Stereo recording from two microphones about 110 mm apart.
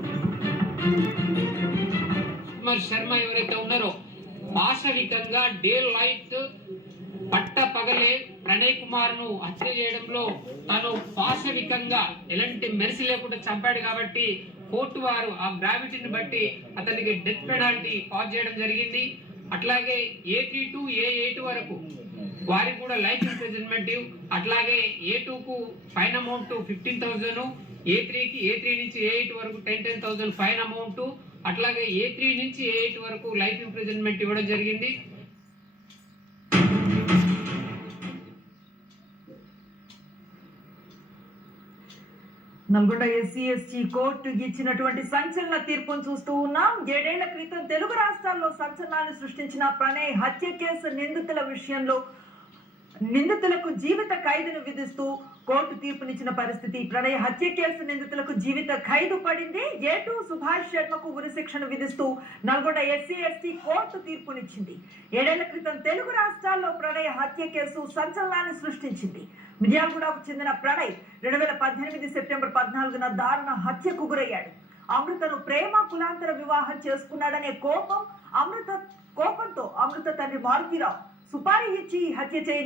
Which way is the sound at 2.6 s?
25° left (ahead or behind).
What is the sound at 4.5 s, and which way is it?
A man's voice, 25° left (ahead or behind).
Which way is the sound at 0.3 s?
20° left (ahead or behind).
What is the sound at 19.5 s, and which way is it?
A woman's voice, 20° left (ahead or behind).